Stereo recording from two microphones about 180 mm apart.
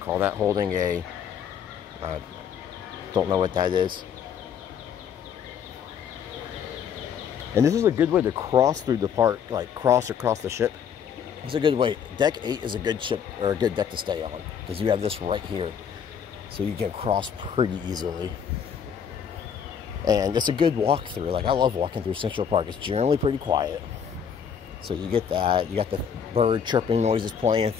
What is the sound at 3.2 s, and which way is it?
Speech, 25° right (ahead or behind).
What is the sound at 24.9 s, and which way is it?
Speech, 30° right (ahead or behind).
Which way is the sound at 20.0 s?
20° right (ahead or behind).